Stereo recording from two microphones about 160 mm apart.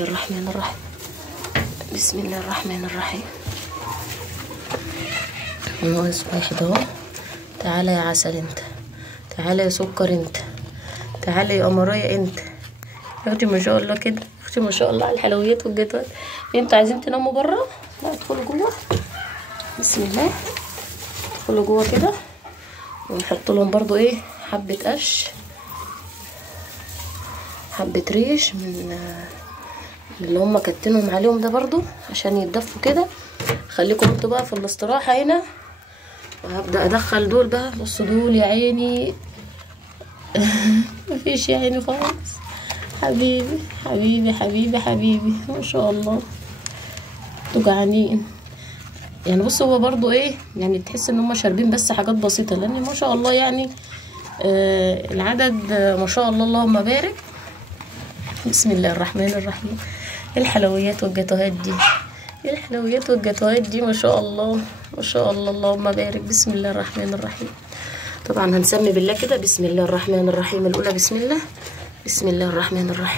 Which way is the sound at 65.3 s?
5° left (ahead or behind).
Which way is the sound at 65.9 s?
20° right (ahead or behind).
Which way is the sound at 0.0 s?
40° right (ahead or behind).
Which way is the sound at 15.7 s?
20° right (ahead or behind).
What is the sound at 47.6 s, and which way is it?
Speech, 25° right (ahead or behind).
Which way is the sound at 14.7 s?
40° right (ahead or behind).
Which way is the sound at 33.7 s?
25° right (ahead or behind).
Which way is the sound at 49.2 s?
25° right (ahead or behind).